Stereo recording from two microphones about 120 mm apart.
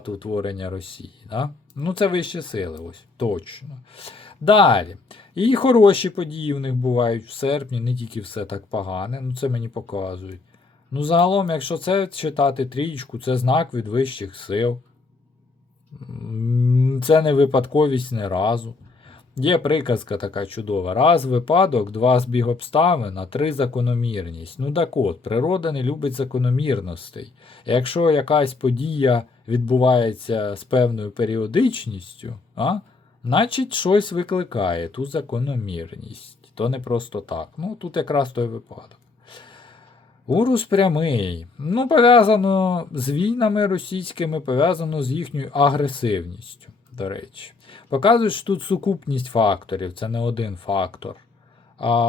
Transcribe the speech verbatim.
утворення Росії. Да? Ну, це вищі сили, ось, точно. Далі. І хороші події в них бувають в серпні, не тільки все так погане, ну це мені показують. Ну, загалом, якщо це читати трієчку, це знак від вищих сил. Це не випадковість не разу. Є приказка така чудова. Раз випадок, два збіг обставин, а три закономірність. Ну так от, природа не любить закономірностей. Якщо якась подія відбувається з певною періодичністю, а, значить щось викликає ту закономірність. То не просто так. Ну, тут якраз той випадок. Урус прямий. Ну, пов'язано з війнами російськими, пов'язано з їхньою агресивністю, до речі. Показують, що тут сукупність факторів, це не один фактор. А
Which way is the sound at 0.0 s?
45° left (ahead or behind).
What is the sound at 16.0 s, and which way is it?
Speech, 40° left (ahead or behind).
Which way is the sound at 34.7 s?
45° left (ahead or behind).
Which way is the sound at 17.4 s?
45° left (ahead or behind).